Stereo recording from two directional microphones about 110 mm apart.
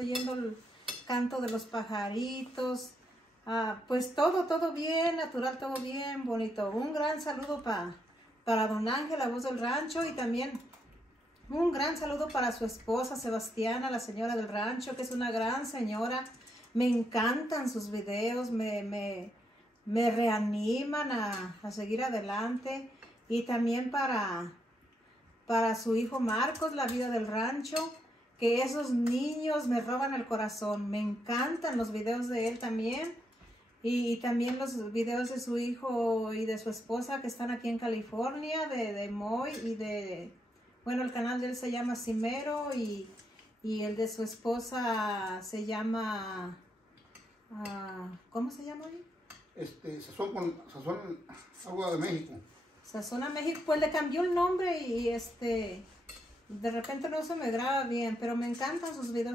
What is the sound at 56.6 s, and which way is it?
Speech, 30° left (ahead or behind).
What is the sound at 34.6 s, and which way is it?
Speech, centre (ahead or behind).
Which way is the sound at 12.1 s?
Centre (ahead or behind).